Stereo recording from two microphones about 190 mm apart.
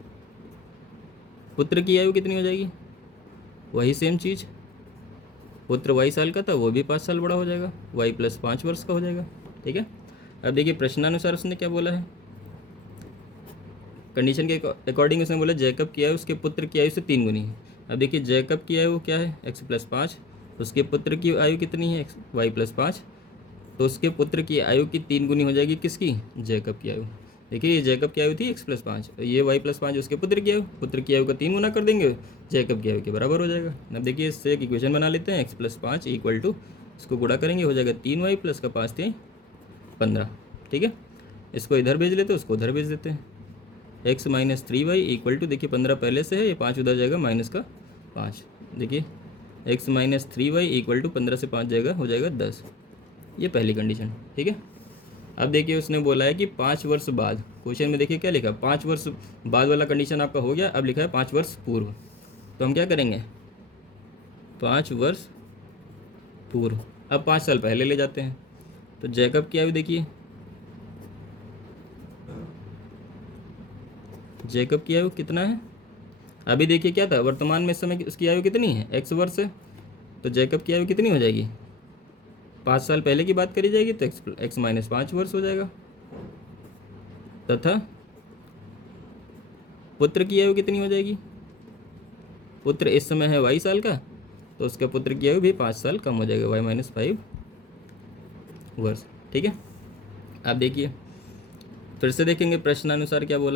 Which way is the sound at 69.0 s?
65° left (ahead or behind).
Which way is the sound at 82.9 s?
60° left (ahead or behind).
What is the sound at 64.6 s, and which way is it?
Speech, 65° left (ahead or behind).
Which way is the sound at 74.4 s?
60° left (ahead or behind).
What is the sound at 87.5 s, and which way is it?
Speech, 60° left (ahead or behind).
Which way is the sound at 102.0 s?
65° left (ahead or behind).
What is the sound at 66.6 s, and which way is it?
Speech, 60° left (ahead or behind).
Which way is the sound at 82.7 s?
60° left (ahead or behind).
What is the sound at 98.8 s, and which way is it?
Speech, 55° left (ahead or behind).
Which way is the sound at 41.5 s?
55° left (ahead or behind).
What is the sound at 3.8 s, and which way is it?
Speech, 60° left (ahead or behind).